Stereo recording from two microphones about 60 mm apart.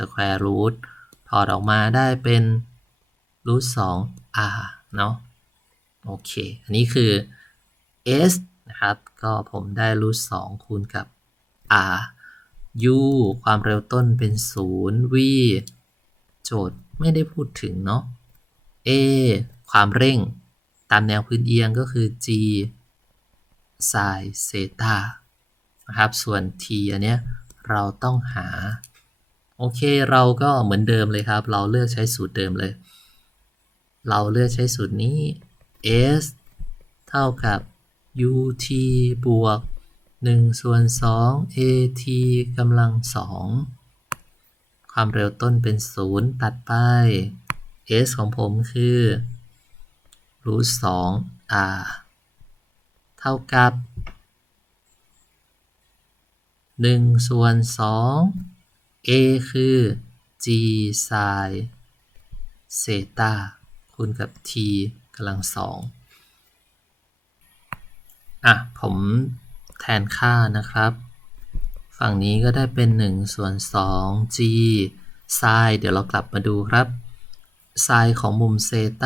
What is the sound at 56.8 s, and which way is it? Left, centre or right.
Speech, centre.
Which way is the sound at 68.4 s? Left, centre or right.
Centre.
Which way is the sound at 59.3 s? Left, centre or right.
Centre.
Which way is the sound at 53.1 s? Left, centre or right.
Centre.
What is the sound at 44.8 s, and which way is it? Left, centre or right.
Speech, centre.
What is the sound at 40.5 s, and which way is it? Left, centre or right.
Speech, centre.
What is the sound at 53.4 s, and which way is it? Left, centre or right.
Speech, centre.